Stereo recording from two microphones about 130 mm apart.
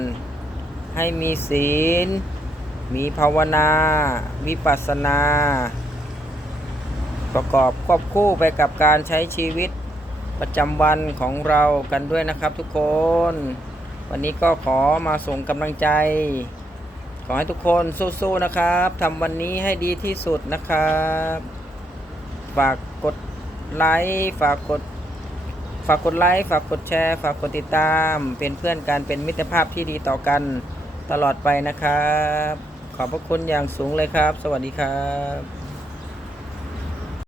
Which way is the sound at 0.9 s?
20° left (ahead or behind).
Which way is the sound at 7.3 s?
20° left (ahead or behind).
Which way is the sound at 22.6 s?
15° left (ahead or behind).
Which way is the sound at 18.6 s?
15° left (ahead or behind).